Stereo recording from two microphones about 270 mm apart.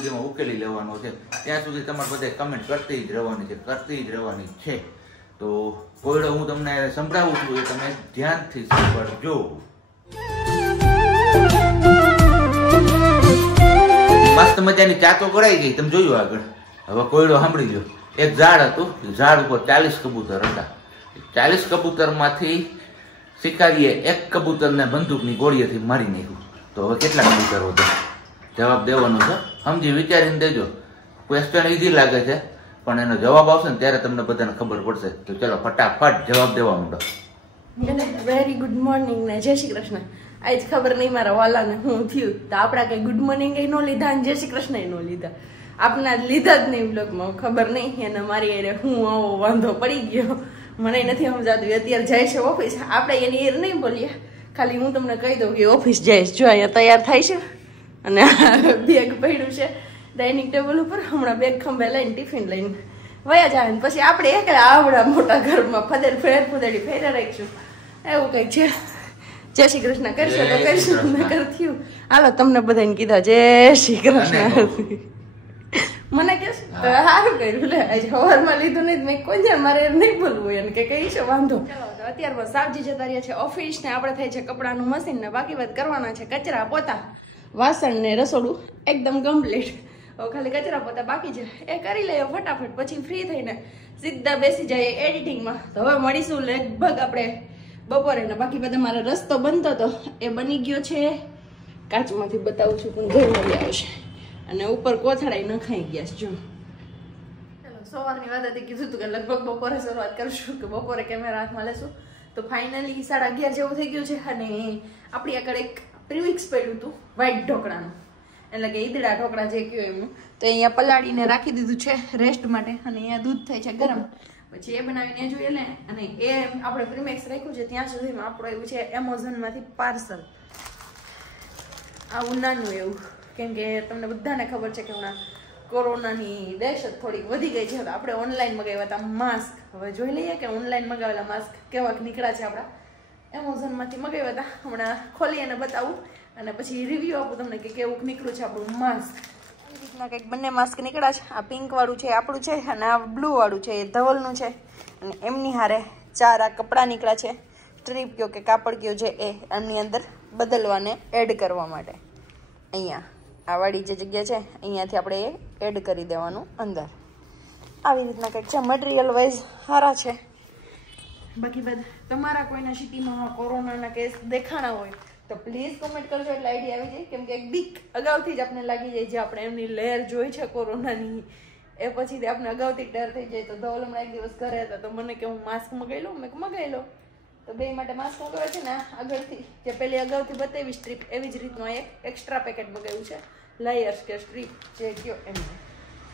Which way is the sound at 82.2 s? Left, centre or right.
Centre.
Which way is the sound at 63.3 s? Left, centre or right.
Centre.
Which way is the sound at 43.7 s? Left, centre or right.
Centre.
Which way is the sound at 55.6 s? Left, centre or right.
Right.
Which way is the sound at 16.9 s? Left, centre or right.
Centre.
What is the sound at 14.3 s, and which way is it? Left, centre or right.
Speech, centre.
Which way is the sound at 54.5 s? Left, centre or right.
Centre.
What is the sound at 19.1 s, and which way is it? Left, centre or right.
A man's voice, centre.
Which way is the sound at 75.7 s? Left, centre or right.
Centre.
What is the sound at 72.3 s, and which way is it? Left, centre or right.
A woman's voice, centre.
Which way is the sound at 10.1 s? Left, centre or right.
Centre.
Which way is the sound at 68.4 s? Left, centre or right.
Right.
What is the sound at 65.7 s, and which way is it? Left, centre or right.
A woman's voice, centre.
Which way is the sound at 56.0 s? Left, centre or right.
Centre.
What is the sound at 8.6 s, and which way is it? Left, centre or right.
A man's voice, centre.